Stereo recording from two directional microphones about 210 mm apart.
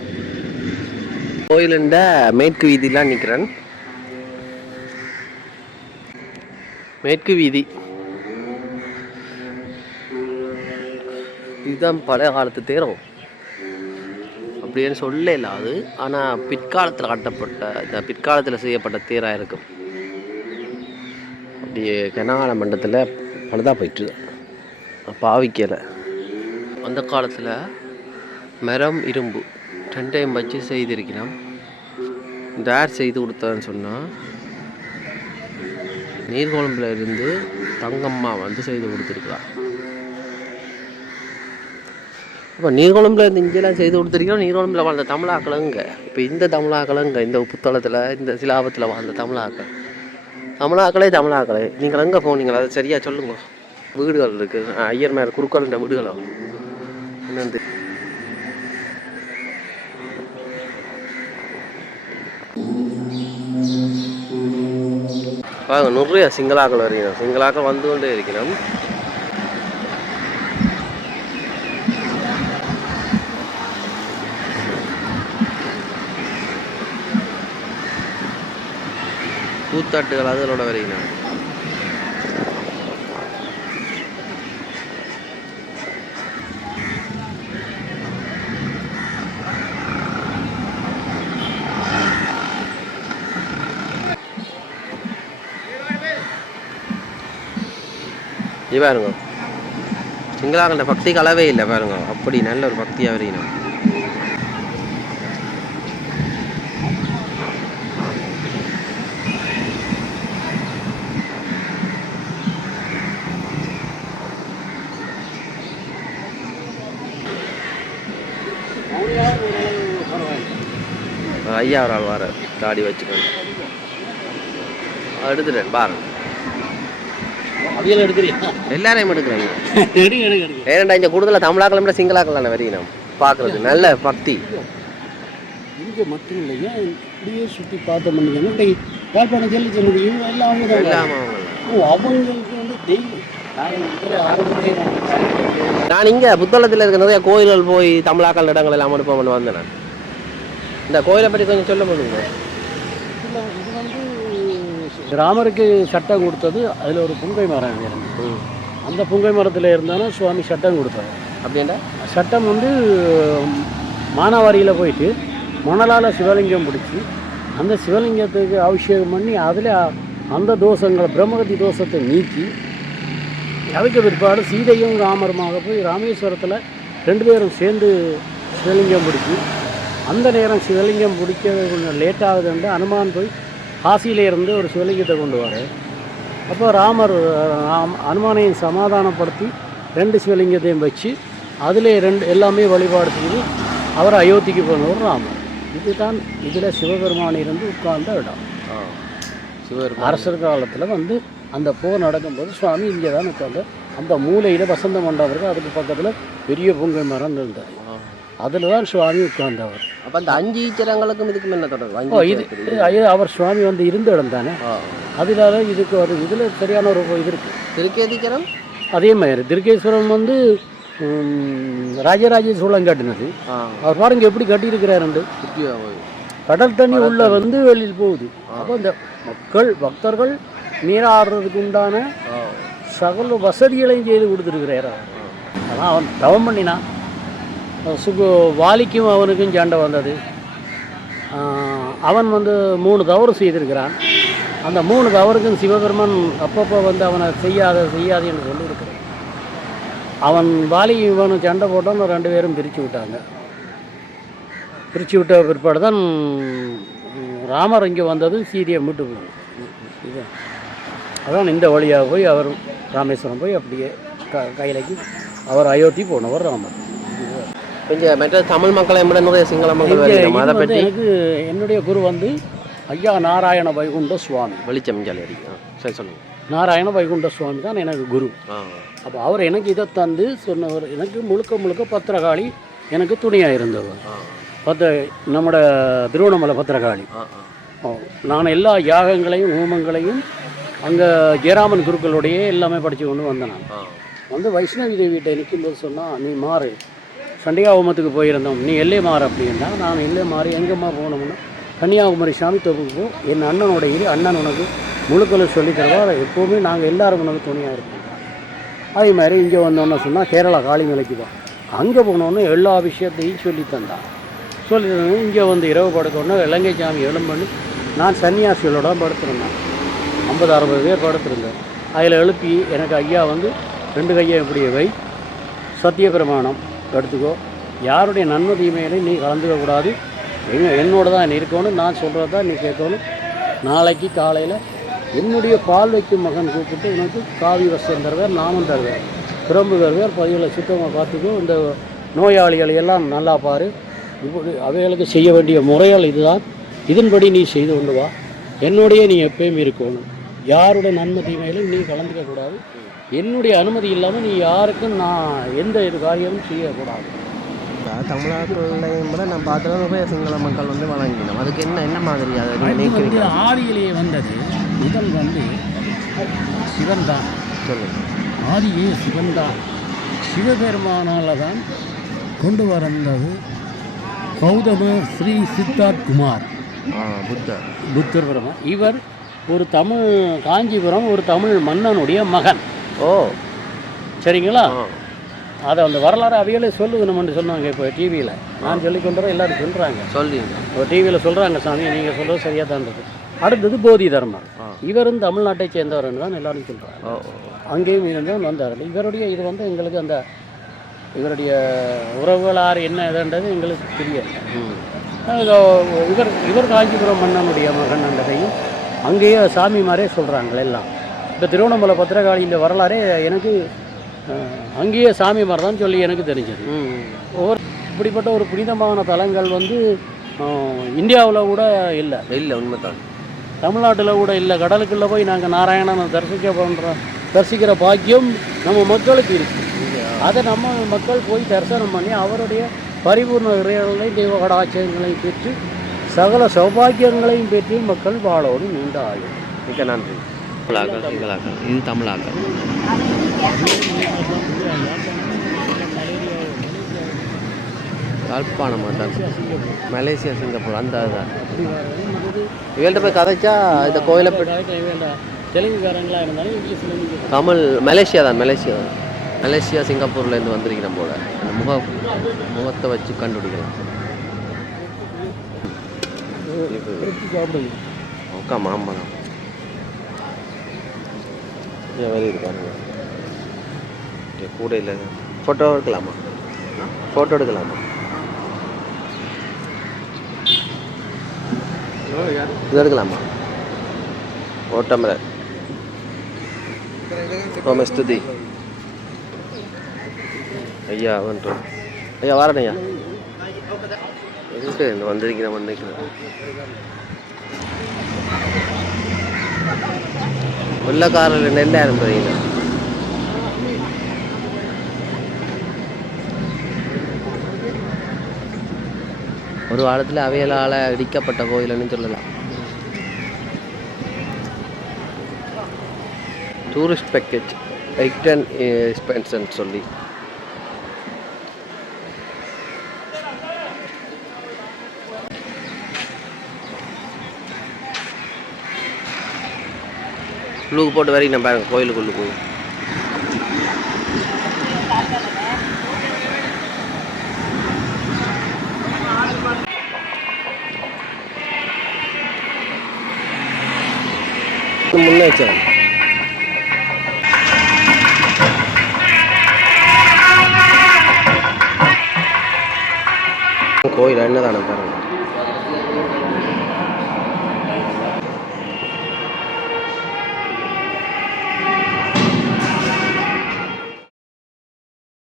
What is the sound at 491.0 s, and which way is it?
Speech, 10° left (ahead or behind).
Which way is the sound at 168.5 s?
15° right (ahead or behind).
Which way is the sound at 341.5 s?
25° left (ahead or behind).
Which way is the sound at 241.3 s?
5° right (ahead or behind).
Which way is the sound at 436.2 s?
15° right (ahead or behind).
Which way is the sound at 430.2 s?
15° right (ahead or behind).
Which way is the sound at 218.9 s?
5° right (ahead or behind).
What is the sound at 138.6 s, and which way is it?
Speech, 35° left (ahead or behind).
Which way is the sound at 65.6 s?
Centre (ahead or behind).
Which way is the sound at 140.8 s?
Centre (ahead or behind).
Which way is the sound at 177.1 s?
10° right (ahead or behind).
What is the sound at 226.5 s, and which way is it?
Speech, 15° right (ahead or behind).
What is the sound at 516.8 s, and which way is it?
Speech, 10° left (ahead or behind).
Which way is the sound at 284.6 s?
10° right (ahead or behind).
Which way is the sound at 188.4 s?
15° right (ahead or behind).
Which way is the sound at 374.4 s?
60° left (ahead or behind).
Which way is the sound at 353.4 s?
35° left (ahead or behind).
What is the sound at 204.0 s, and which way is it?
Speech, 5° right (ahead or behind).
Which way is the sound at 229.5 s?
15° right (ahead or behind).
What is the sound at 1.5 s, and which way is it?
Speech, 40° left (ahead or behind).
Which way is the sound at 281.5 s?
5° right (ahead or behind).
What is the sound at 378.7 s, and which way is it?
Speech, 55° left (ahead or behind).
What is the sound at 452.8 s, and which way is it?
Speech, 10° right (ahead or behind).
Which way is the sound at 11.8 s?
10° left (ahead or behind).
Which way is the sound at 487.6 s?
10° right (ahead or behind).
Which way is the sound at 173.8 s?
Centre (ahead or behind).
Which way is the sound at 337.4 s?
20° left (ahead or behind).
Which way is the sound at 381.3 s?
5° left (ahead or behind).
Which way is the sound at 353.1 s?
40° left (ahead or behind).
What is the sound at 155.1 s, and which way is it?
Speech, 5° right (ahead or behind).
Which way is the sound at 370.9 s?
55° left (ahead or behind).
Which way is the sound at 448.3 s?
5° right (ahead or behind).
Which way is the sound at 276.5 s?
Centre (ahead or behind).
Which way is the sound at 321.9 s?
5° left (ahead or behind).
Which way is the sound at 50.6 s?
5° left (ahead or behind).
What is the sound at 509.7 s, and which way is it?
Speech, 5° right (ahead or behind).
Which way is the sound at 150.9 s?
20° right (ahead or behind).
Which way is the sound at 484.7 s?
Centre (ahead or behind).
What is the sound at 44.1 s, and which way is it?
A man's voice, 10° right (ahead or behind).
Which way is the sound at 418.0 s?
10° right (ahead or behind).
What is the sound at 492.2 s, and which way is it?
Speech, 15° left (ahead or behind).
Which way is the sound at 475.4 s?
10° right (ahead or behind).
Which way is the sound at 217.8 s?
20° right (ahead or behind).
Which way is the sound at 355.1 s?
15° left (ahead or behind).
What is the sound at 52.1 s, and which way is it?
Speech, 5° left (ahead or behind).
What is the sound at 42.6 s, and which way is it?
A man's voice, 20° right (ahead or behind).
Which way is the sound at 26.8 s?
5° right (ahead or behind).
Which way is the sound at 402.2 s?
10° left (ahead or behind).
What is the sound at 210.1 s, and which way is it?
Speech, 20° right (ahead or behind).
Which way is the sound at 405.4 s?
5° right (ahead or behind).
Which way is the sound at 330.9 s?
5° left (ahead or behind).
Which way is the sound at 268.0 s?
20° right (ahead or behind).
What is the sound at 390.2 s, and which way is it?
Speech, centre (ahead or behind).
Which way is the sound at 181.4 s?
15° right (ahead or behind).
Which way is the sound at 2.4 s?
15° left (ahead or behind).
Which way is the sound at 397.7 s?
15° left (ahead or behind).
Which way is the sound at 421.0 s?
5° right (ahead or behind).